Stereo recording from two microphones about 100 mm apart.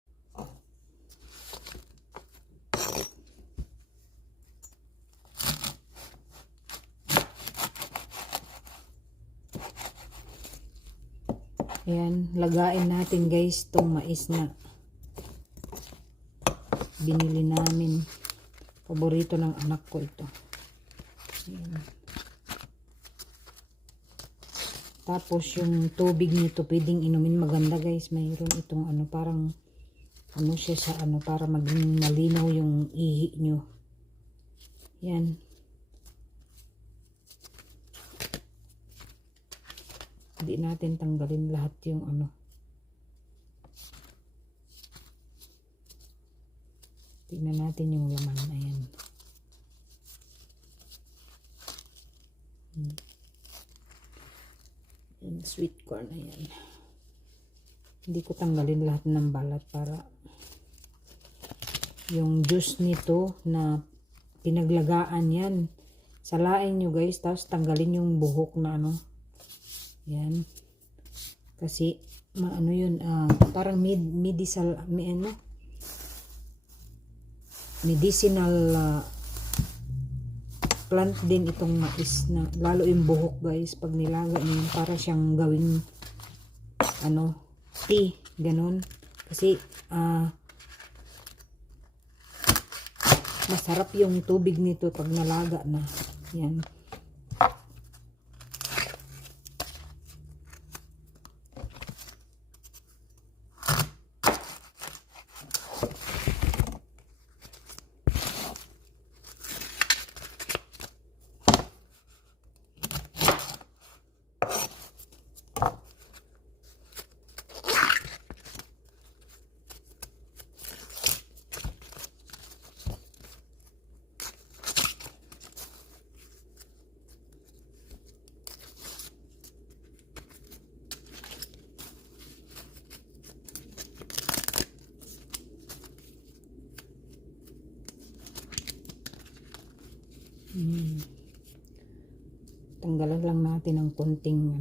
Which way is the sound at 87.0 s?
35° right (ahead or behind).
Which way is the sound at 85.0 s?
25° right (ahead or behind).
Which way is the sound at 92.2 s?
45° left (ahead or behind).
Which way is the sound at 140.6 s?
20° left (ahead or behind).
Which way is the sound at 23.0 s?
30° left (ahead or behind).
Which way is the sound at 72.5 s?
35° right (ahead or behind).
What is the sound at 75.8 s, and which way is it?
Snake, 30° left (ahead or behind).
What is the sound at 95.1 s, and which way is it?
Speech, 40° right (ahead or behind).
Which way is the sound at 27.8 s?
25° right (ahead or behind).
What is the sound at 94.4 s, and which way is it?
Speech, 25° right (ahead or behind).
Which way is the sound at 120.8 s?
40° left (ahead or behind).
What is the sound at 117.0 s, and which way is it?
Crunch, 15° left (ahead or behind).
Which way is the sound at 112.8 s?
45° left (ahead or behind).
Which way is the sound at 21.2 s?
50° left (ahead or behind).